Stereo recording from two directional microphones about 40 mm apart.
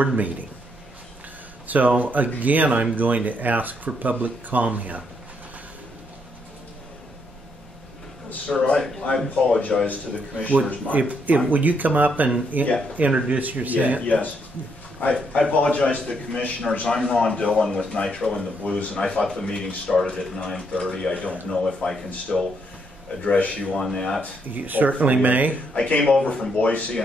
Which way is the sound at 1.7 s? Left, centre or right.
Right.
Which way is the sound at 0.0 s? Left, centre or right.
Right.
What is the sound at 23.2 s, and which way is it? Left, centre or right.
Speech, left.